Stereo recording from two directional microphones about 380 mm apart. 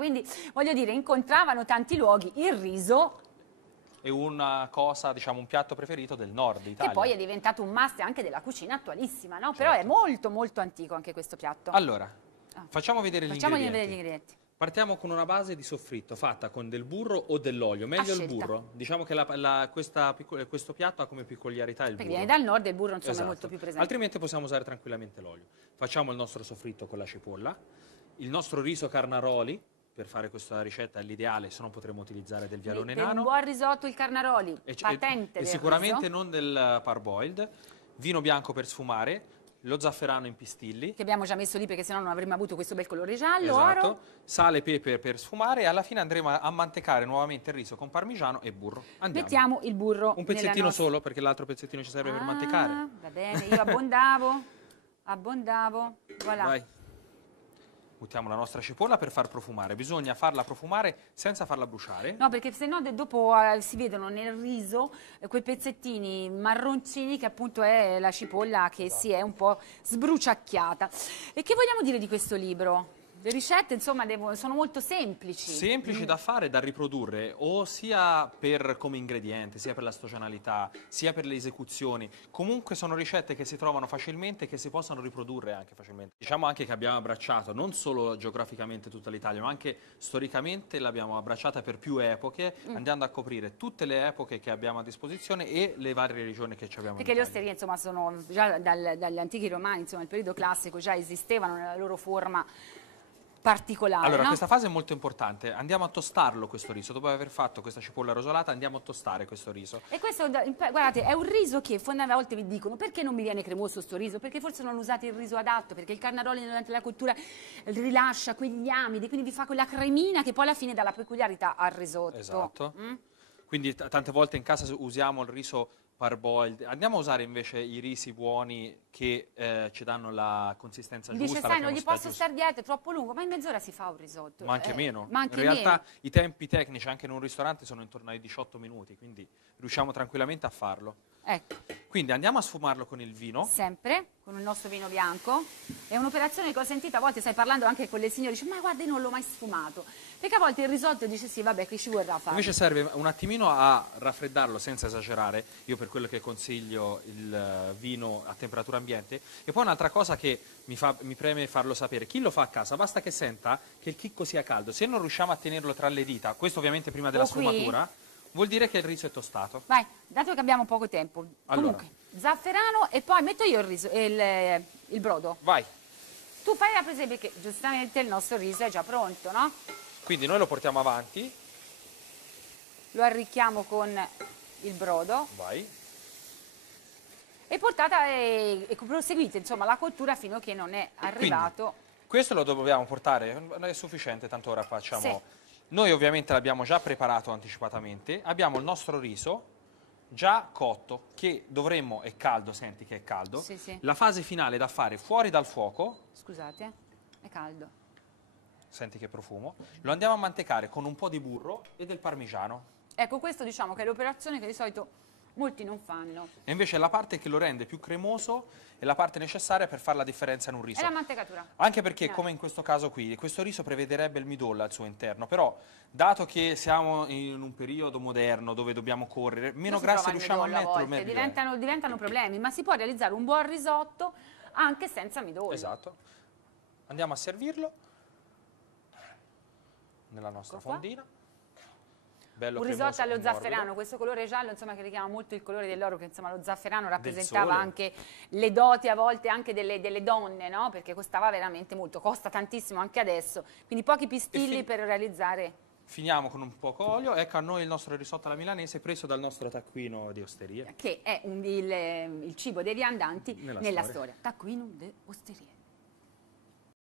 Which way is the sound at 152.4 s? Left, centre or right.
Left.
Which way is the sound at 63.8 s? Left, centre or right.
Right.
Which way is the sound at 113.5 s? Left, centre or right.
Centre.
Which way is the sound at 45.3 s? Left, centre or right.
Left.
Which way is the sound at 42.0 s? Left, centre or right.
Right.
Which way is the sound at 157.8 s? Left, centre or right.
Left.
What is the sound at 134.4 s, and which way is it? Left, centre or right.
Speech, left.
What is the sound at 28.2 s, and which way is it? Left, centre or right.
A man's voice, left.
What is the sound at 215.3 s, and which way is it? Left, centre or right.
A woman's voice, right.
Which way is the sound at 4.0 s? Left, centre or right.
Left.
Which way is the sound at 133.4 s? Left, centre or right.
Right.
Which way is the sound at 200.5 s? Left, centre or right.
Left.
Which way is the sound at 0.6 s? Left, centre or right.
Right.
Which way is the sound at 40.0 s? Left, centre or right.
Left.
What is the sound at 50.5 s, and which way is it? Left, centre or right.
Speech, left.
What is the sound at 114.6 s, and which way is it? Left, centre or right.
A woman's voice, right.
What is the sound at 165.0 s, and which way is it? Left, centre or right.
Speech, left.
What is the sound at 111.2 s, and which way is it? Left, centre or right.
A woman's voice, right.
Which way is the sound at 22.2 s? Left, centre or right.
Right.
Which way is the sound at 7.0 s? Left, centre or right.
Right.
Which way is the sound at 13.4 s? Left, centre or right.
Right.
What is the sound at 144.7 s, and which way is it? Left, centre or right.
A woman's voice, right.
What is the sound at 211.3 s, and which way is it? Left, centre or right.
Speech, left.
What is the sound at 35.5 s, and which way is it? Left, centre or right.
Speech, left.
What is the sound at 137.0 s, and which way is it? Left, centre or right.
Speech, left.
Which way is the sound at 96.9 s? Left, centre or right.
Right.